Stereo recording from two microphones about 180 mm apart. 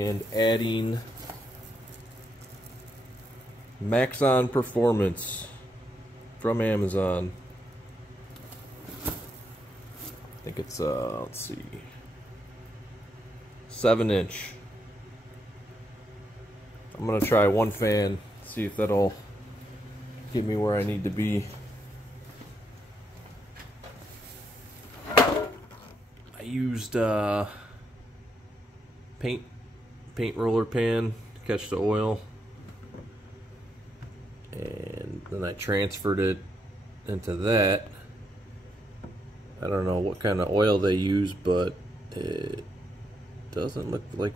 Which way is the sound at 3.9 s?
5° left (ahead or behind).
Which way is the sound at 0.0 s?
20° left (ahead or behind).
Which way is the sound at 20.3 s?
20° left (ahead or behind).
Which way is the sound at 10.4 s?
20° left (ahead or behind).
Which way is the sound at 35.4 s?
15° right (ahead or behind).